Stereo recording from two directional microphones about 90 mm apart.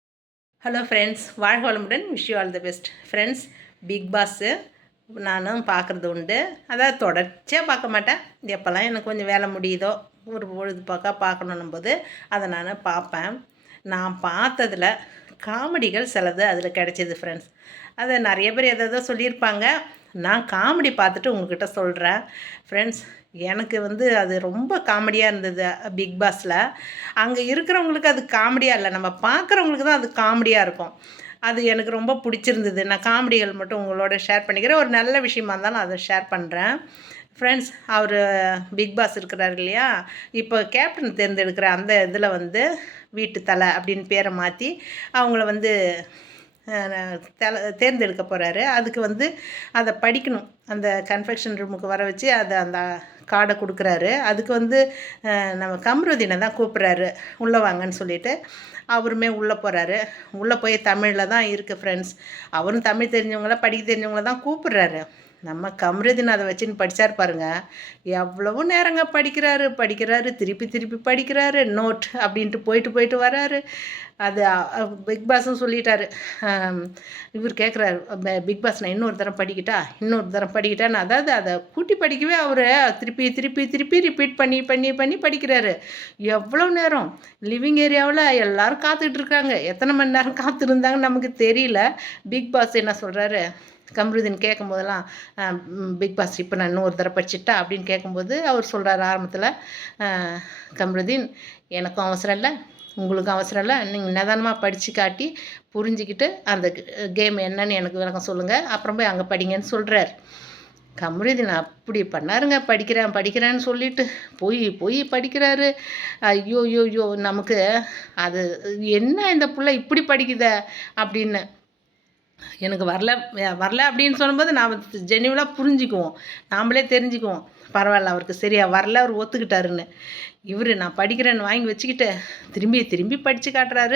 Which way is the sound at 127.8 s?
40° left (ahead or behind).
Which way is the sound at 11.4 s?
50° left (ahead or behind).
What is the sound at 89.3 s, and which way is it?
Speech, 35° left (ahead or behind).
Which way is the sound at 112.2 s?
35° left (ahead or behind).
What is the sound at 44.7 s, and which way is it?
A woman's voice, 40° left (ahead or behind).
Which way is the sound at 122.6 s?
35° left (ahead or behind).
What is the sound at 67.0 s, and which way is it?
A woman's voice, 35° left (ahead or behind).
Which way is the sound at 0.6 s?
35° left (ahead or behind).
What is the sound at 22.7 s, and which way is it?
Speech, 35° left (ahead or behind).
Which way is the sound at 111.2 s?
35° left (ahead or behind).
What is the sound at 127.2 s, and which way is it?
Speech, 25° left (ahead or behind).